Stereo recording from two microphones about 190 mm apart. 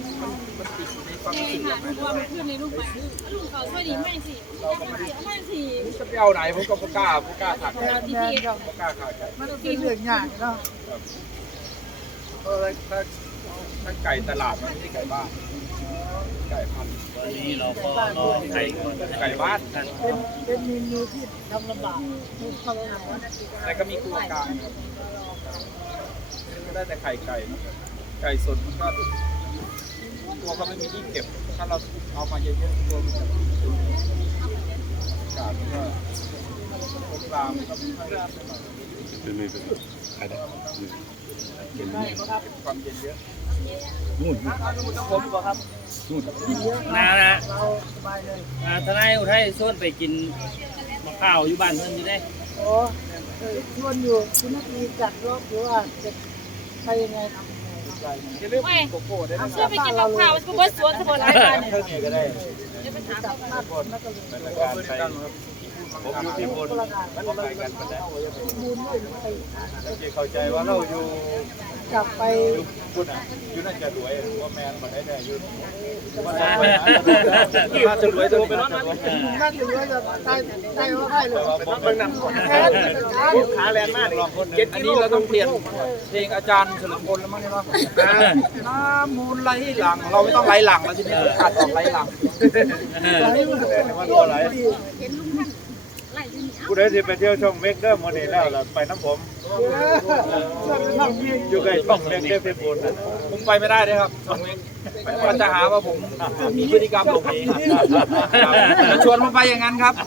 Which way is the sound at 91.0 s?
60° left (ahead or behind).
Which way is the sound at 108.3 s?
60° left (ahead or behind).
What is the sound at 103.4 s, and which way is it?
Speech, 5° right (ahead or behind).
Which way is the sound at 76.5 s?
55° left (ahead or behind).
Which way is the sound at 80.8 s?
15° right (ahead or behind).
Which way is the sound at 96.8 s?
10° left (ahead or behind).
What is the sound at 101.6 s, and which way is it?
Speech, 10° left (ahead or behind).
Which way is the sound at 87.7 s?
60° left (ahead or behind).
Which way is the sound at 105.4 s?
10° right (ahead or behind).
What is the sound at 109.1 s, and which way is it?
Speech, 5° right (ahead or behind).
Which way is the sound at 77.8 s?
5° left (ahead or behind).